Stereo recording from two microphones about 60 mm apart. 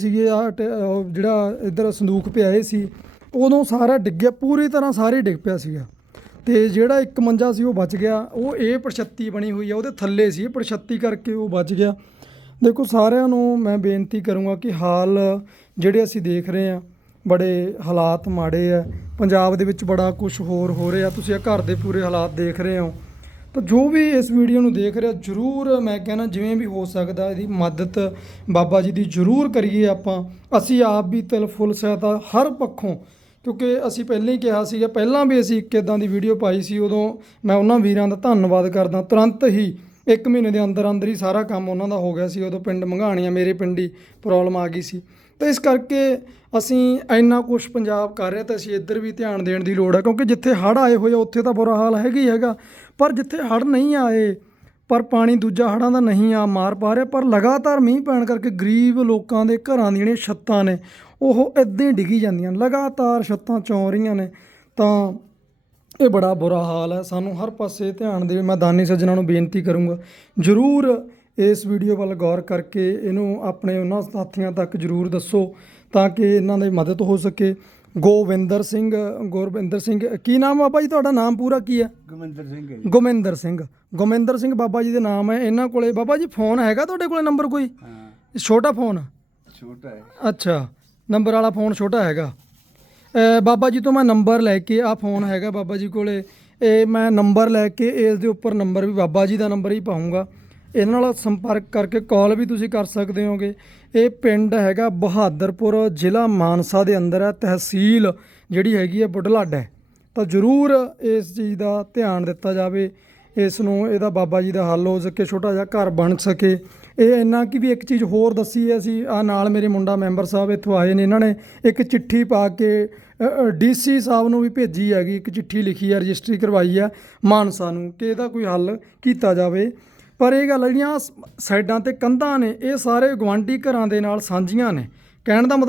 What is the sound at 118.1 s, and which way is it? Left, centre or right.
Speech, right.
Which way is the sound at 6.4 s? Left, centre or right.
Right.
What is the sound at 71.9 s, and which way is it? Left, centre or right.
Speech, right.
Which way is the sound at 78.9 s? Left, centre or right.
Right.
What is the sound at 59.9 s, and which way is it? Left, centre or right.
Speech, right.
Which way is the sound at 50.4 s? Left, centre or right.
Centre.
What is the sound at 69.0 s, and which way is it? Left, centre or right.
A man's voice, right.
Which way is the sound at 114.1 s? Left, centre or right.
Right.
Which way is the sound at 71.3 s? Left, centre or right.
Right.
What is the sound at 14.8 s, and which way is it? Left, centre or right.
A man's voice, right.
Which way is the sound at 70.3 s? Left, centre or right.
Right.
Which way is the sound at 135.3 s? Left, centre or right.
Centre.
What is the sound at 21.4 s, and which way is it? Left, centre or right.
Speech, centre.